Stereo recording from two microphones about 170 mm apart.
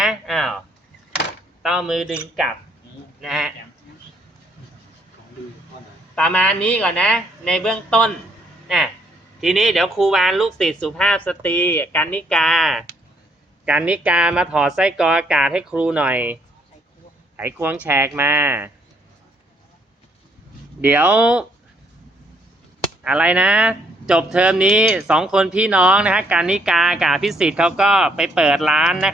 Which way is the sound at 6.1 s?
5° left (ahead or behind).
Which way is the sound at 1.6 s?
5° right (ahead or behind).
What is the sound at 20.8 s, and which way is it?
Speech, 10° right (ahead or behind).